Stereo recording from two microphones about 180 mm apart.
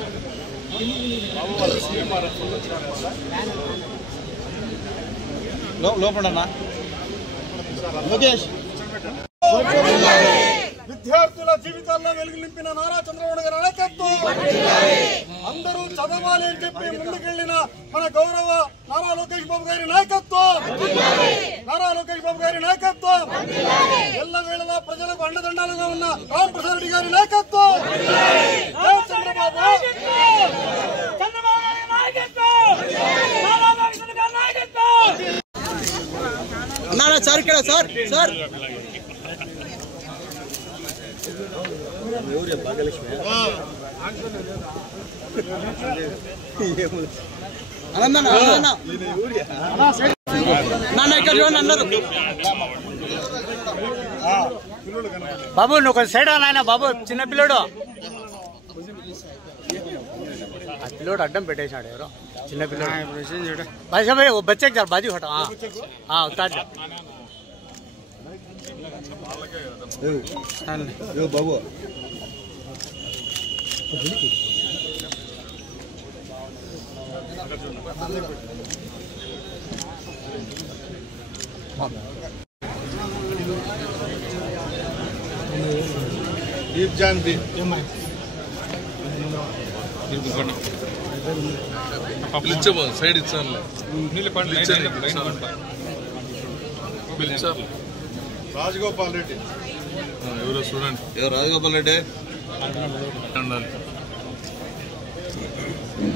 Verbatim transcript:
లోపడన్నా లోకేష్ విద్యార్థుల జీవితాల్లో వెలుగు నింపిన నారా చంద్రబాబు గారి నాయకత్వం అందరూ చదవాలి అని చెప్పి ముందుకెళ్లిన మన గౌరవ నారా లోకేష్ బాబు గారి నాయకత్వం నారా లోకేష్ బాబు గారి నాయకత్వం ఎల్లవేళలా ప్రజలకు అండదండాలుగా ఉన్న రామ్ ప్రసాద్ రెడ్డి గారి నాయకత్వం చంద్రబాబు అన్నారా సార్ ఇక్కడ సార్ సార్ బాబు నువ్వు కొంచెం సైడ్ నాయన బాబు చిన్న పిల్లడు ఆ పిల్లోడు అడ్డం పెట్టేశాడు ఎవరో చిన్న పిల్లడు भाई भाई वो बच्चे क्या बाजू हटा हाँ हाँ उतार यो बाबू दीप जान दीप పిలిచబోదు సైడ్ ఇచ్చాను పిలిచారు రాజగోపాల్ రెడ్డి ఎవరో చూడండి ఎవరు రాజగోపాల్ రెడ్డి ఉండాలి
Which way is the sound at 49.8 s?
60° right (ahead or behind).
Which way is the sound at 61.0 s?
5° right (ahead or behind).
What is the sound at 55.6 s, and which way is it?
A man's voice, centre (ahead or behind).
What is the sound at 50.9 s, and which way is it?
A man's voice, 35° right (ahead or behind).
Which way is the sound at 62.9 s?
20° left (ahead or behind).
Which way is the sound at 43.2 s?
35° left (ahead or behind).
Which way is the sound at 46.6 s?
50° right (ahead or behind).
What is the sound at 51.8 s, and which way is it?
Speech, 50° left (ahead or behind).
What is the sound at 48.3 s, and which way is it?
Speech, 55° right (ahead or behind).